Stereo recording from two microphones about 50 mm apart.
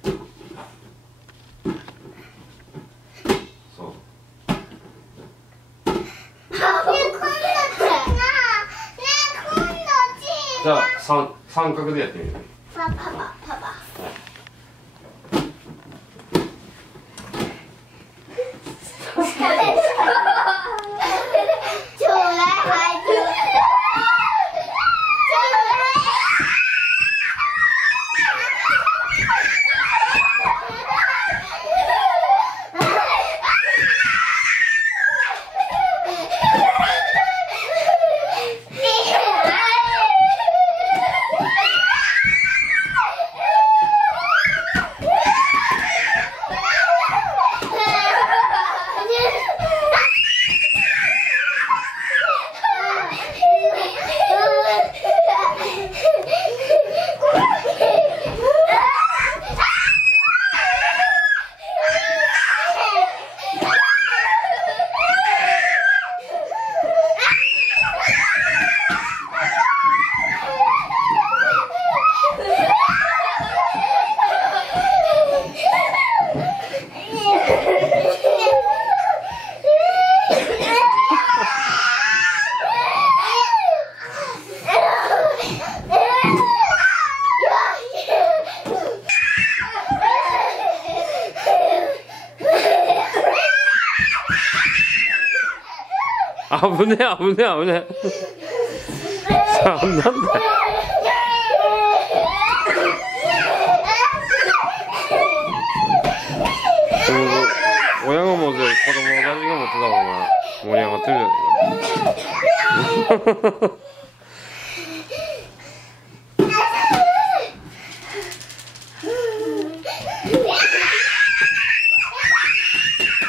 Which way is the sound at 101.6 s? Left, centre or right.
Centre.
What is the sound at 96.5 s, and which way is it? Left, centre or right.
A man's voice, centre.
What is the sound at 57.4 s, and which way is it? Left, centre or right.
Giggle, centre.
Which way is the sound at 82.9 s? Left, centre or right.
Centre.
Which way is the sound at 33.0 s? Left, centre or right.
Centre.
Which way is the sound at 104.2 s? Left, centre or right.
Centre.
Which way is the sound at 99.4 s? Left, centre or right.
Centre.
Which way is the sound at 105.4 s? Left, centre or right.
Centre.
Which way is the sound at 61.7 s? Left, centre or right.
Centre.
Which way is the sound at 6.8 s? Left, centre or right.
Centre.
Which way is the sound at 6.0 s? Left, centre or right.
Centre.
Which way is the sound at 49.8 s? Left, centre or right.
Left.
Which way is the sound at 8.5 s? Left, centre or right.
Centre.